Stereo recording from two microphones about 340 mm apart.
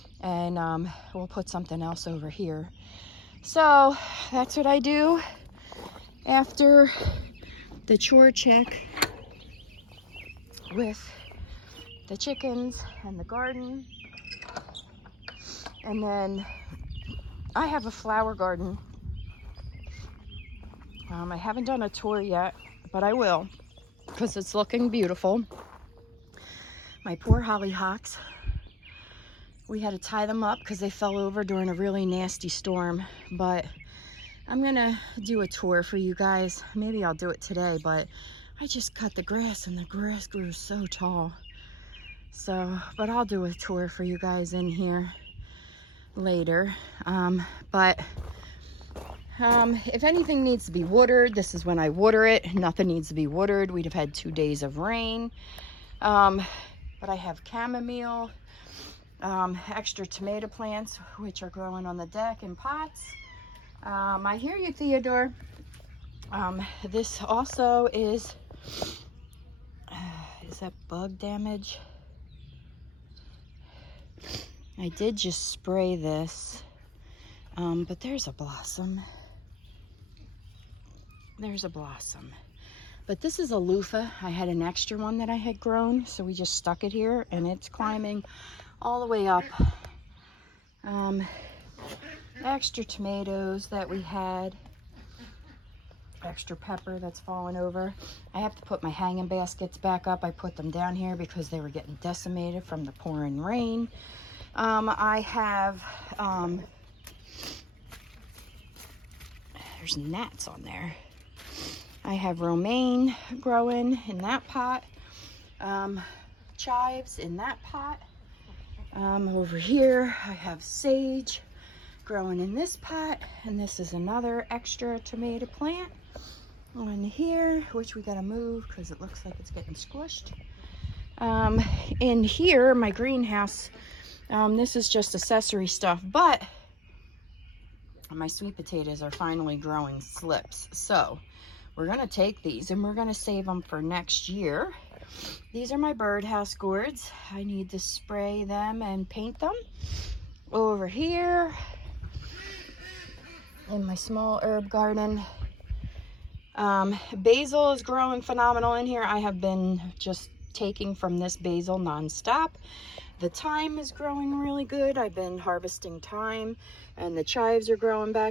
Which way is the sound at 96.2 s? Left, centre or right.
Centre.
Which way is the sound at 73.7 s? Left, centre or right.
Centre.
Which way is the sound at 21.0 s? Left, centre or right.
Centre.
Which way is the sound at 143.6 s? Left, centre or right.
Centre.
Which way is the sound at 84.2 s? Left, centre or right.
Centre.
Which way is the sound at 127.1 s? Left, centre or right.
Centre.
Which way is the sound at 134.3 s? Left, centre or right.
Right.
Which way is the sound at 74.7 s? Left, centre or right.
Centre.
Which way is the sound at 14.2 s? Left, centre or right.
Centre.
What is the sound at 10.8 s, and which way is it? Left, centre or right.
Speech, centre.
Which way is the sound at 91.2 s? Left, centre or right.
Centre.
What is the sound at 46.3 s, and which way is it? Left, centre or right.
Speech, centre.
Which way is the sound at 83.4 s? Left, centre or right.
Centre.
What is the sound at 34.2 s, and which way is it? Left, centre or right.
Speech, centre.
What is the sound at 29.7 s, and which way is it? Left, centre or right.
Speech, centre.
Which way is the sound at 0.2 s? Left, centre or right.
Centre.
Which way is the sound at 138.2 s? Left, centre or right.
Centre.